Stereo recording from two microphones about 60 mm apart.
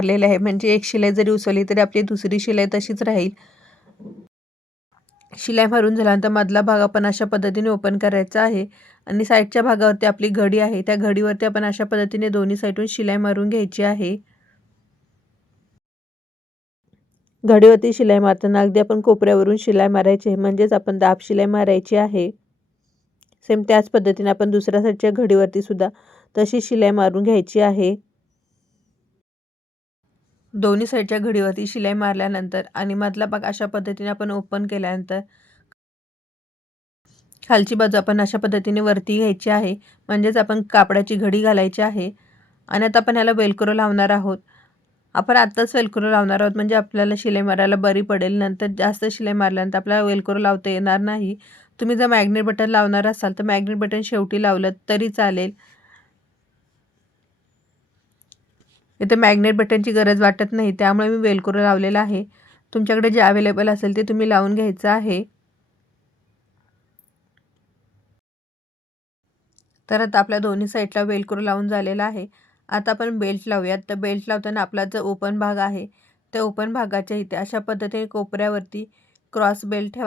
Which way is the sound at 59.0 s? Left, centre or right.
Left.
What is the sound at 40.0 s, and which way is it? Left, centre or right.
Speech, left.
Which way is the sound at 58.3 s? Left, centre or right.
Left.